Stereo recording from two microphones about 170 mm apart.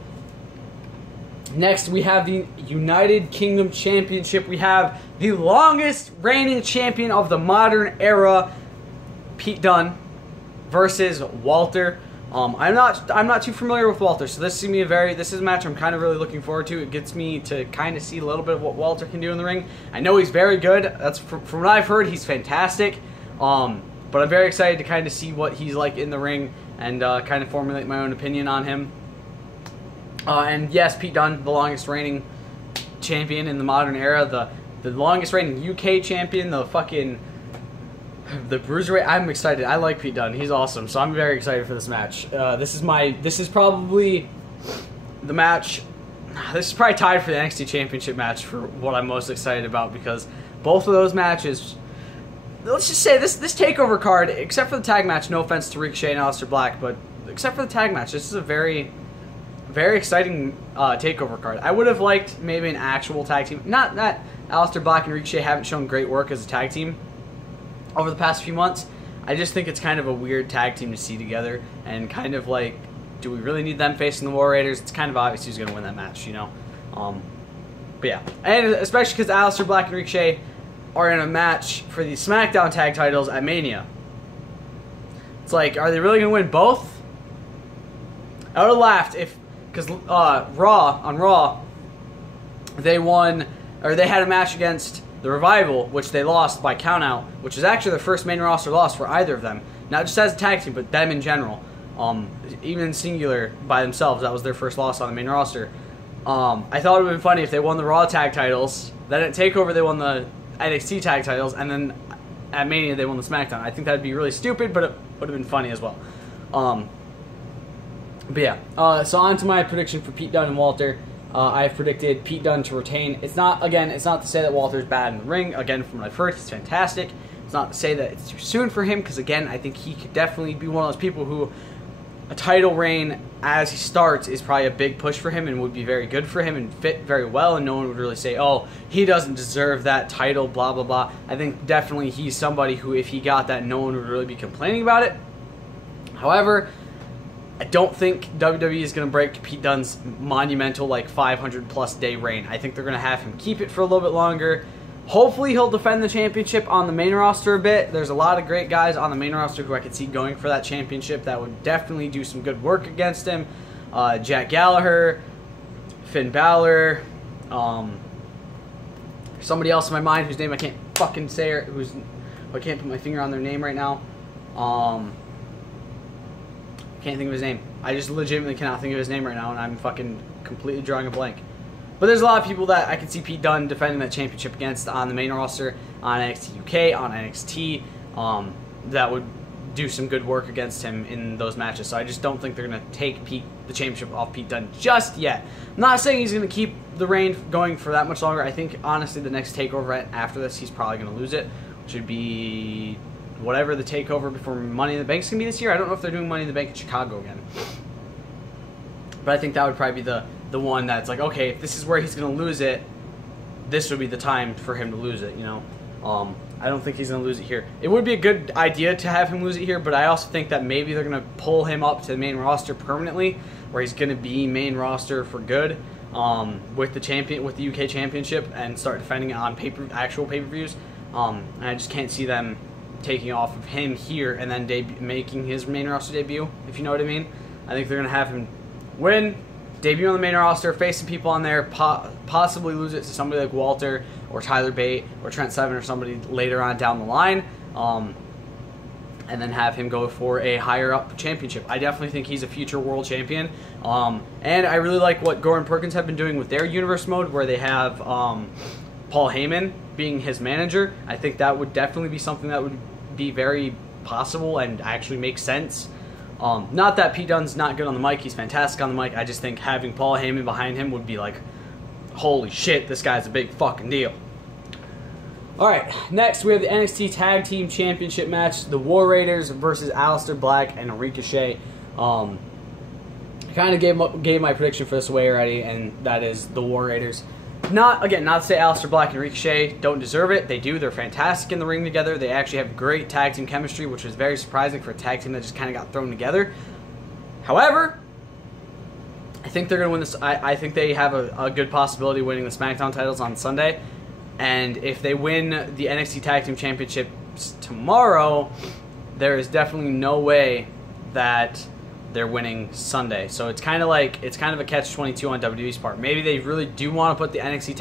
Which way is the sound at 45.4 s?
5° right (ahead or behind).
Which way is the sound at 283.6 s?
35° right (ahead or behind).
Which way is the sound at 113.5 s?
10° right (ahead or behind).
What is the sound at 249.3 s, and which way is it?
Speech, 5° right (ahead or behind).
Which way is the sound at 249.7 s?
Centre (ahead or behind).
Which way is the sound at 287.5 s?
10° right (ahead or behind).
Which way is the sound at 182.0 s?
Centre (ahead or behind).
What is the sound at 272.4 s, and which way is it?
Speech, 5° right (ahead or behind).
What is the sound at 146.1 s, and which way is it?
Speech, centre (ahead or behind).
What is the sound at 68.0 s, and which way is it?
A man's voice, 5° right (ahead or behind).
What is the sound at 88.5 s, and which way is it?
Speech, 5° right (ahead or behind).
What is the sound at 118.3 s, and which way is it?
Speech, 15° right (ahead or behind).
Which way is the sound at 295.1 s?
Centre (ahead or behind).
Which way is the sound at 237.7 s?
5° right (ahead or behind).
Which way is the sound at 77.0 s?
10° right (ahead or behind).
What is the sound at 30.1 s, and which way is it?
Speech, 10° right (ahead or behind).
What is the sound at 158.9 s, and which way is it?
Speech, 5° right (ahead or behind).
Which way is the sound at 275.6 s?
35° right (ahead or behind).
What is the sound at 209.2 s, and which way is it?
Speech, centre (ahead or behind).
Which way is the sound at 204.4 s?
5° right (ahead or behind).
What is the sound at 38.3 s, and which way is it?
Speech, 5° right (ahead or behind).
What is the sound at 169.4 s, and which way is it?
Speech, 5° right (ahead or behind).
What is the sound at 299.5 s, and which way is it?
Speech, centre (ahead or behind).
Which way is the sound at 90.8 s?
Centre (ahead or behind).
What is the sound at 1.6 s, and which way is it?
Speech, 30° right (ahead or behind).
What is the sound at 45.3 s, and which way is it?
Speech, 5° right (ahead or behind).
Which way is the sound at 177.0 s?
Centre (ahead or behind).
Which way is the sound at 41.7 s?
25° right (ahead or behind).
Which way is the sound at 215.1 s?
15° right (ahead or behind).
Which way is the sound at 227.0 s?
5° right (ahead or behind).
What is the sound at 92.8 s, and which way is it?
A man's voice, centre (ahead or behind).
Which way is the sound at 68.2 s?
5° right (ahead or behind).